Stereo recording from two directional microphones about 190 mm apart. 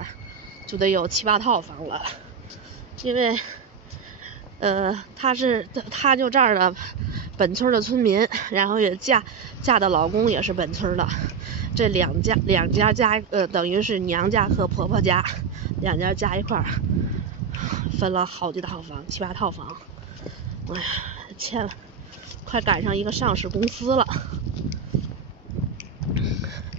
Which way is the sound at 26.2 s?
70° right (ahead or behind).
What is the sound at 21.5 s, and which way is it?
Speech, 35° right (ahead or behind).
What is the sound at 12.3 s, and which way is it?
Speech, 35° right (ahead or behind).